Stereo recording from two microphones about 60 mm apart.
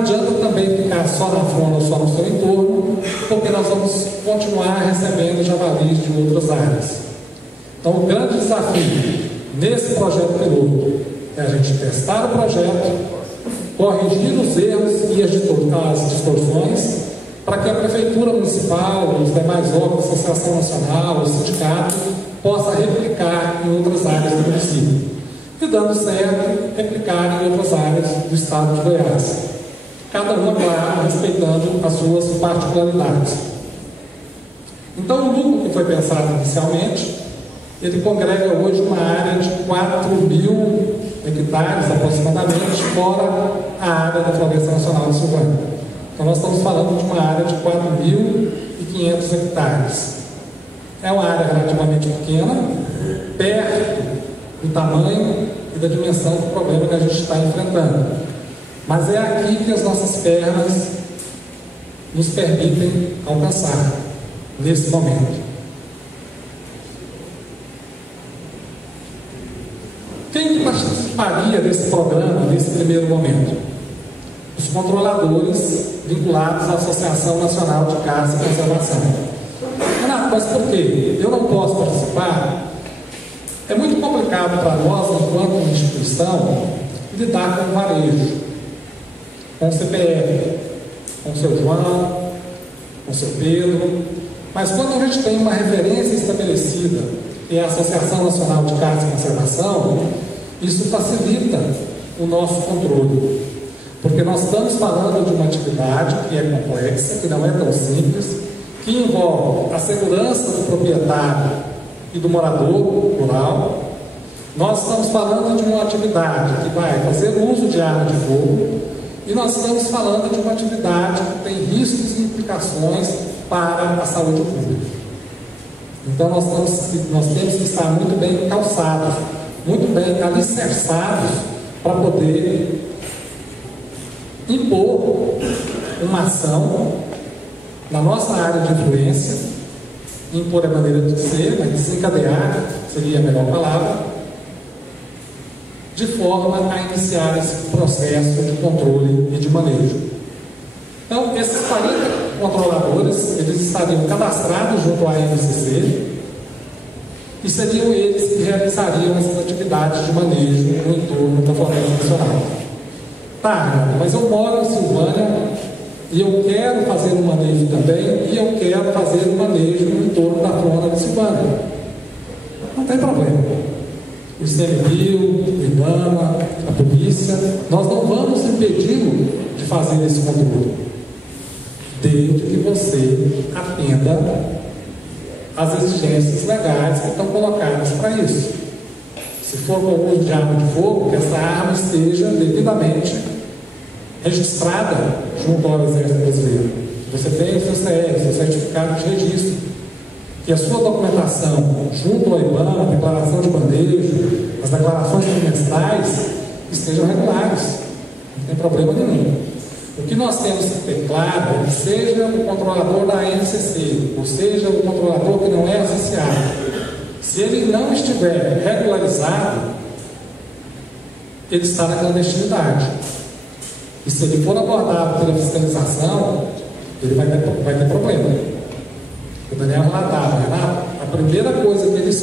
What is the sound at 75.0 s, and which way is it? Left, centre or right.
A man's voice, right.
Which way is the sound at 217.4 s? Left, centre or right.
Right.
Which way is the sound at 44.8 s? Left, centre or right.
Right.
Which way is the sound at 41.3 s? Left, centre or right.
Right.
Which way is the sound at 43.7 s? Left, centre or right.
Right.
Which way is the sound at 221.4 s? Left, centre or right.
Right.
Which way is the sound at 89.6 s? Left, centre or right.
Right.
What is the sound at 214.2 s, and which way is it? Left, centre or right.
A man's voice, right.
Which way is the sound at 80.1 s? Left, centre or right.
Right.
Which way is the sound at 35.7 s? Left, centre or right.
Right.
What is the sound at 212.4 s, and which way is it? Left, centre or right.
A man's voice, right.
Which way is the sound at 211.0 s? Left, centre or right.
Right.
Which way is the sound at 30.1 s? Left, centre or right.
Right.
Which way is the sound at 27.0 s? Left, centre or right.
Right.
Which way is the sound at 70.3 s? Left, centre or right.
Right.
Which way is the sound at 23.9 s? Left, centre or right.
Right.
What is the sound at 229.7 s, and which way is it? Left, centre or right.
A man's voice, right.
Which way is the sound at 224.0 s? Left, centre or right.
Right.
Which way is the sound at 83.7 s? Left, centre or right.
Right.